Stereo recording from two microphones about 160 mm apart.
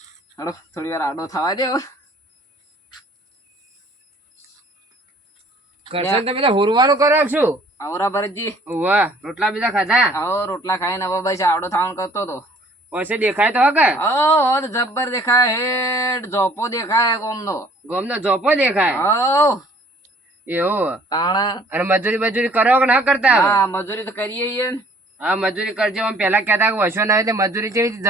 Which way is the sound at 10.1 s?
15° left (ahead or behind).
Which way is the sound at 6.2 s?
35° right (ahead or behind).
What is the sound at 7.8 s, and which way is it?
A man's voice, 20° left (ahead or behind).